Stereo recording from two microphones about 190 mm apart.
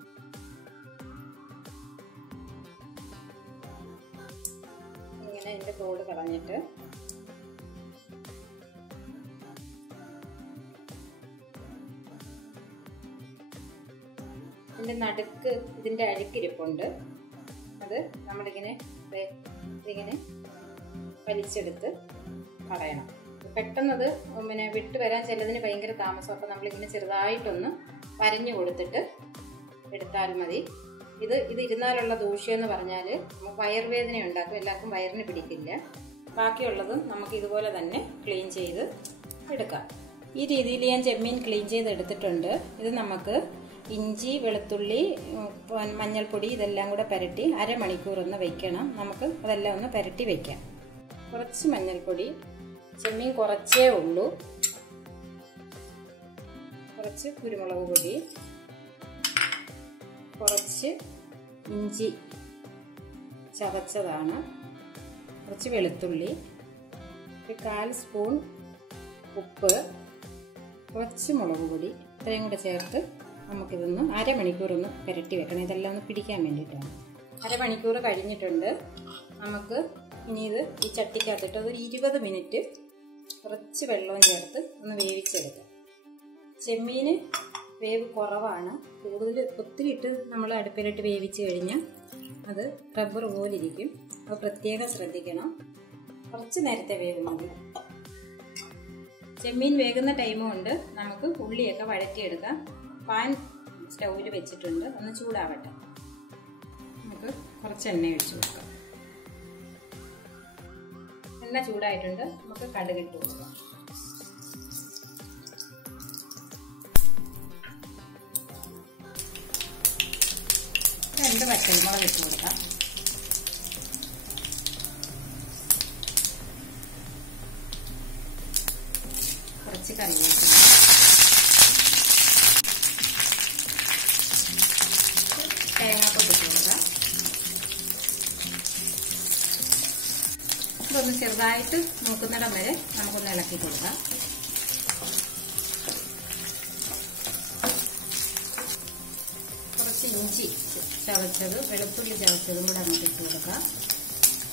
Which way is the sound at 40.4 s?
25° right (ahead or behind).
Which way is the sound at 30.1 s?
35° right (ahead or behind).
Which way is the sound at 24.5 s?
35° right (ahead or behind).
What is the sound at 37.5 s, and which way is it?
A woman's voice, 35° right (ahead or behind).